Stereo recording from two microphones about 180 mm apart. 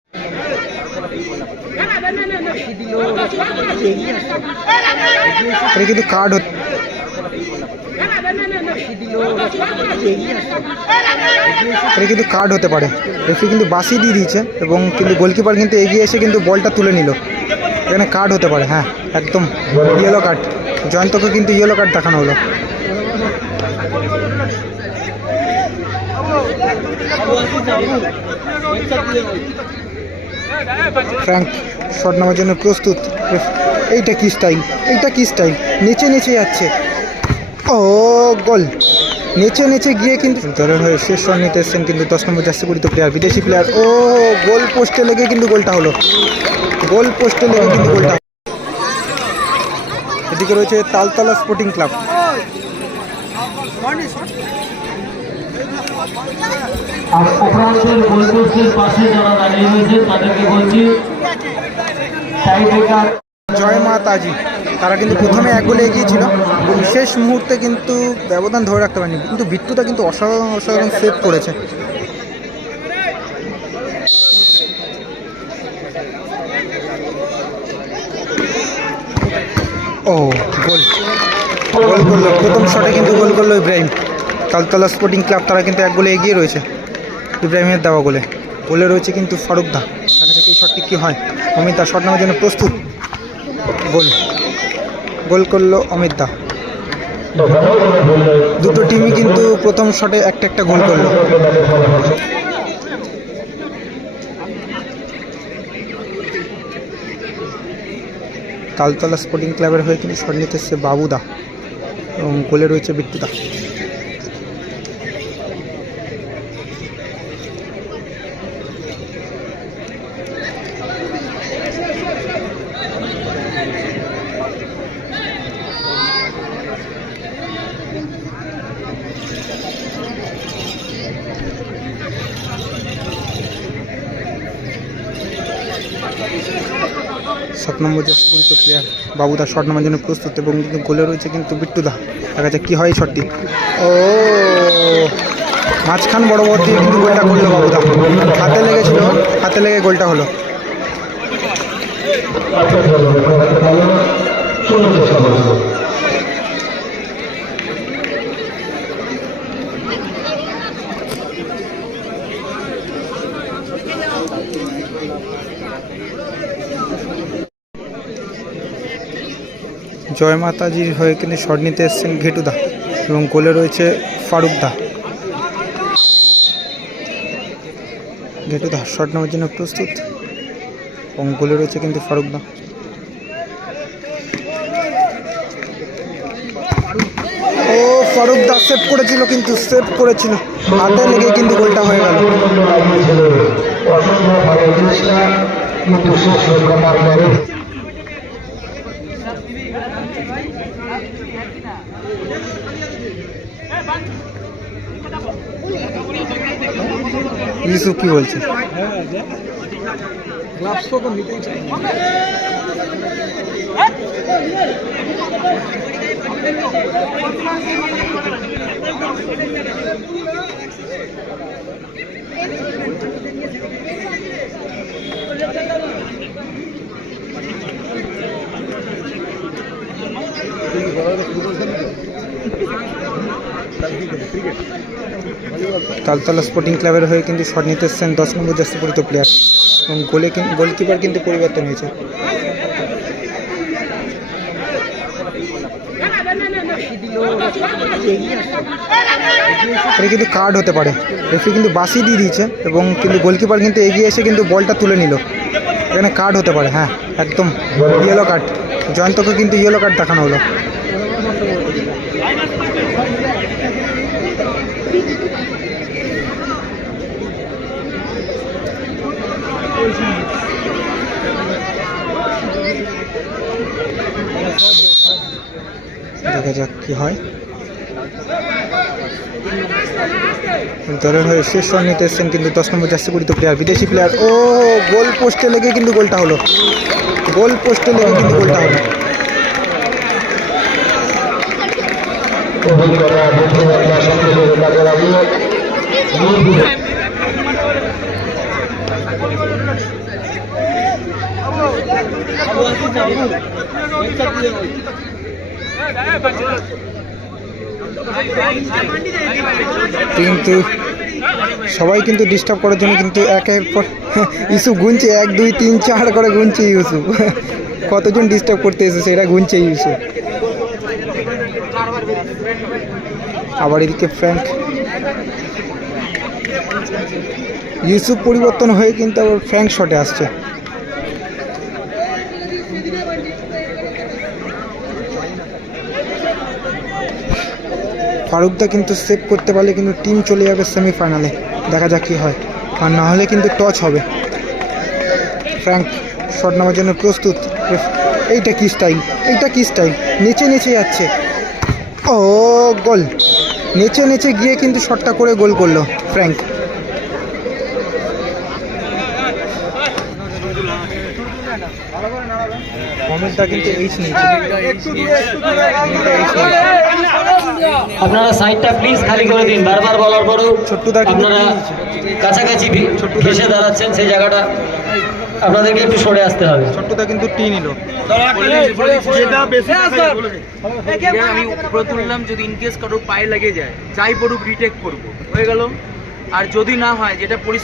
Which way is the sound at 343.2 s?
5° right (ahead or behind).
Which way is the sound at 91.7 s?
15° right (ahead or behind).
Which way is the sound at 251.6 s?
15° right (ahead or behind).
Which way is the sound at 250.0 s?
20° right (ahead or behind).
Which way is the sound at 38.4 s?
20° right (ahead or behind).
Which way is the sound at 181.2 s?
15° right (ahead or behind).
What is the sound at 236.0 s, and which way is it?
A man's voice, 20° right (ahead or behind).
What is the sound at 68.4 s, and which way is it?
A man's voice, 15° right (ahead or behind).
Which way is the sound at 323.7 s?
15° right (ahead or behind).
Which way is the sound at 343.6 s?
25° right (ahead or behind).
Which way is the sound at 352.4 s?
5° right (ahead or behind).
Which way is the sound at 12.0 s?
20° right (ahead or behind).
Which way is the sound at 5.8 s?
20° right (ahead or behind).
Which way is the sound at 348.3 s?
20° right (ahead or behind).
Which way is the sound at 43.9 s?
Centre (ahead or behind).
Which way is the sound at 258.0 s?
15° right (ahead or behind).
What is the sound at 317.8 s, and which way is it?
A man's voice, 25° right (ahead or behind).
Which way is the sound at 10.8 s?
35° left (ahead or behind).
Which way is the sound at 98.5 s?
20° right (ahead or behind).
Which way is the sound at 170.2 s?
15° right (ahead or behind).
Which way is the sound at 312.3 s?
25° right (ahead or behind).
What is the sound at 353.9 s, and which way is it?
Speech, 20° right (ahead or behind).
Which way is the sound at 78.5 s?
75° right (ahead or behind).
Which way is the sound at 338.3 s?
20° right (ahead or behind).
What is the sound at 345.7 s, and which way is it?
Speech, 40° right (ahead or behind).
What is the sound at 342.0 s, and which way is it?
Speech, 20° right (ahead or behind).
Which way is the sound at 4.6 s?
35° left (ahead or behind).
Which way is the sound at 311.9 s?
40° right (ahead or behind).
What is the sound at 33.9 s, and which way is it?
Speech, 20° right (ahead or behind).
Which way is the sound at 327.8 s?
15° right (ahead or behind).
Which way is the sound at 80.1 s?
15° right (ahead or behind).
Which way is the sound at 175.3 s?
35° left (ahead or behind).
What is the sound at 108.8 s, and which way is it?
A man's voice, 20° right (ahead or behind).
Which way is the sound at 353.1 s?
40° right (ahead or behind).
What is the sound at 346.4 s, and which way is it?
Speech, 25° right (ahead or behind).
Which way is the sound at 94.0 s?
15° right (ahead or behind).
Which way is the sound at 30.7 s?
20° right (ahead or behind).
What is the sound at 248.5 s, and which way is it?
Speech, 35° left (ahead or behind).